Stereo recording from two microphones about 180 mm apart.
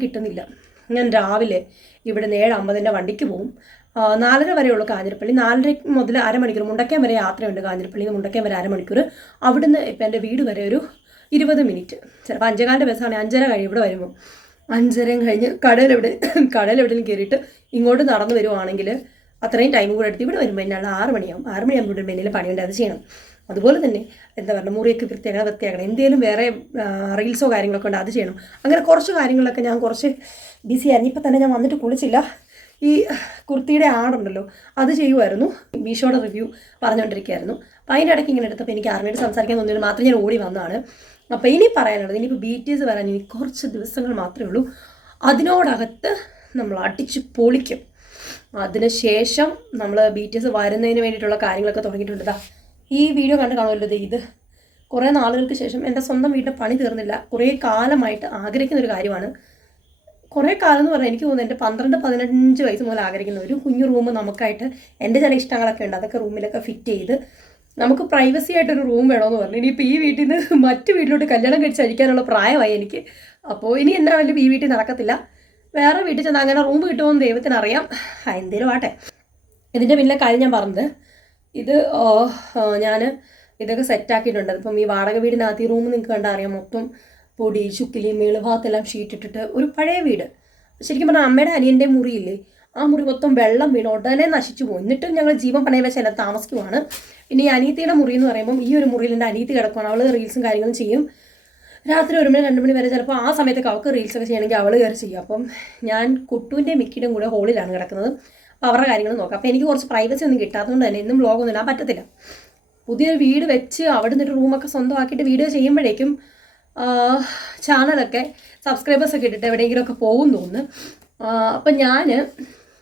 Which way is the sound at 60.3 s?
15° right (ahead or behind).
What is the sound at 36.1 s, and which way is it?
A woman's voice, 20° right (ahead or behind).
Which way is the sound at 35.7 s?
Centre (ahead or behind).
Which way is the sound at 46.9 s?
20° right (ahead or behind).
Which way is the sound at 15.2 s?
15° right (ahead or behind).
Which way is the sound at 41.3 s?
15° right (ahead or behind).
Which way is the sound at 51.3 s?
15° right (ahead or behind).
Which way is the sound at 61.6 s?
15° right (ahead or behind).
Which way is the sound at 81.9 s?
20° right (ahead or behind).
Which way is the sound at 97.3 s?
15° right (ahead or behind).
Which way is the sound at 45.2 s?
20° right (ahead or behind).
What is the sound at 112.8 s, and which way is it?
A woman's voice, 15° right (ahead or behind).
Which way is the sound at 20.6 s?
20° right (ahead or behind).